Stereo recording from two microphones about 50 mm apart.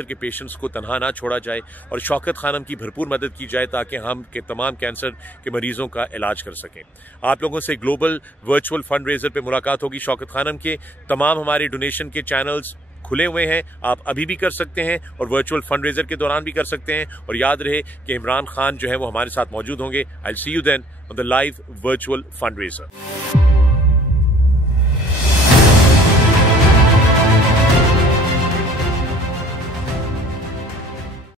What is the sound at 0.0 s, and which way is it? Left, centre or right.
Speech, left.